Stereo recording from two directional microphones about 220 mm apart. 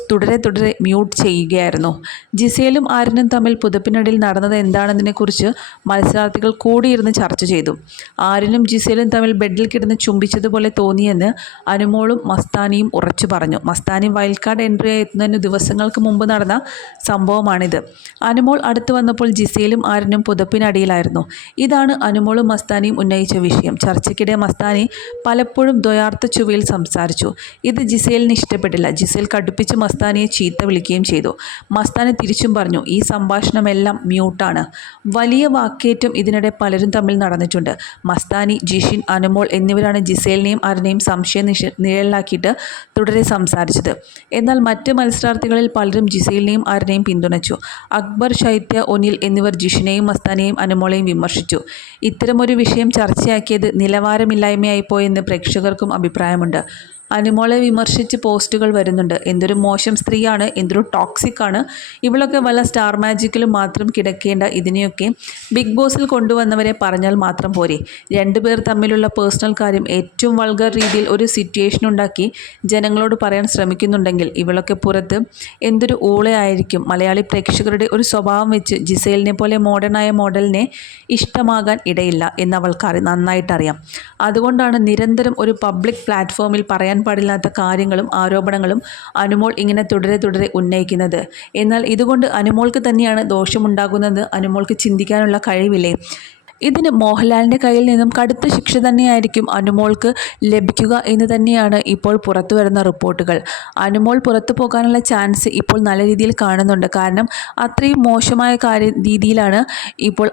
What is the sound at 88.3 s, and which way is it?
Speech, 40° left (ahead or behind).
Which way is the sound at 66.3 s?
40° left (ahead or behind).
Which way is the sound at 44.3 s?
40° left (ahead or behind).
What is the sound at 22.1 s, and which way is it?
Speech, 40° left (ahead or behind).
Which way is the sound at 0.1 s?
45° left (ahead or behind).